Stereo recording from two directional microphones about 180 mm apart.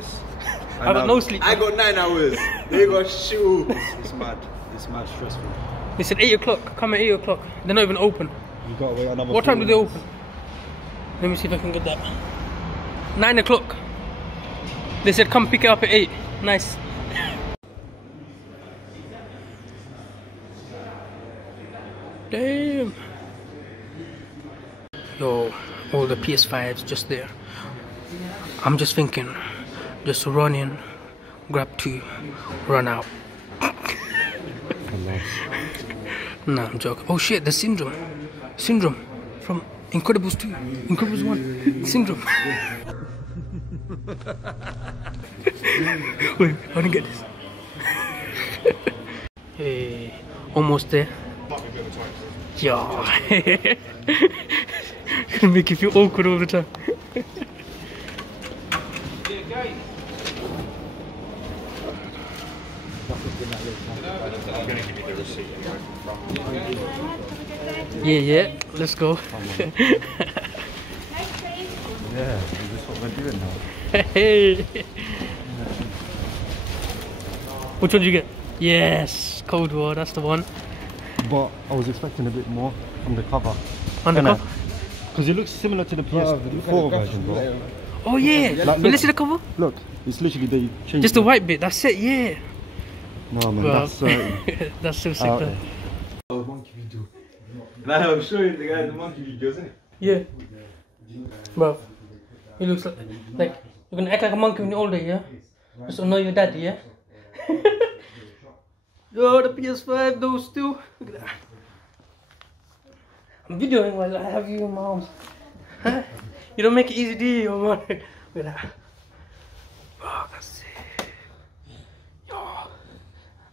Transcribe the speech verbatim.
I got no sleep. I got nine hours. They got shoes. It's, it's mad. It's mad stressful. They said eight o'clock. Come at eight o'clock. They're not even open. You gotta wait another. What time do they open? Let me see if I can get that. Nine o'clock. They said come pick it up at eight. Nice. Damn. Yo, all the P S fives just there. I'm just thinking, just run in, grab two, run out. Nice. Nah, I'm joking. Oh shit, the Syndrome. Syndrome from Incredibles two. Incredibles one. Syndrome. Wait, I wanna get this. Hey, almost there. Yeah. Gonna make you feel awkward all the time. Yeah, yeah, let's go. Yeah, that's what we're doing now. Hey. Which one did you get? Yes, Cold War, that's the one. But I was expecting a bit more on the cover. On the cover? Because it looks similar to the P S four version, bro. Oh yeah, like, let's see the cover. Look, it's literally they changed just the white bit. That's it, yeah. No man, well, that's uh, that's so sick. Though. Oh, monkey video. Nah, I'm showing the guy the monkey video, isn't it? Yeah. Bro, it looks like like you're gonna act like a monkey when you're older, yeah? Just annoy your daddy, yeah? Yo, the P S five, those still. Look at that. I'm videoing while I have you in my arms. Huh? You don't make it easy, do you, man? Look at that. Oh, that's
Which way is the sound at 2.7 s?
20° left (ahead or behind).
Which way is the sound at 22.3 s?
Centre (ahead or behind).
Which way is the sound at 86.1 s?
35° left (ahead or behind).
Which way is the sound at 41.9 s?
5° left (ahead or behind).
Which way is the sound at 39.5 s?
10° right (ahead or behind).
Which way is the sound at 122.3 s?
20° left (ahead or behind).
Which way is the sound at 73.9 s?
5° right (ahead or behind).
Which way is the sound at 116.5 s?
Centre (ahead or behind).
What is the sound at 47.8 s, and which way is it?
Crow, 15° left (ahead or behind).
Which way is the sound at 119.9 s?
5° left (ahead or behind).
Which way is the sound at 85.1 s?
30° right (ahead or behind).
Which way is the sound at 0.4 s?
20° right (ahead or behind).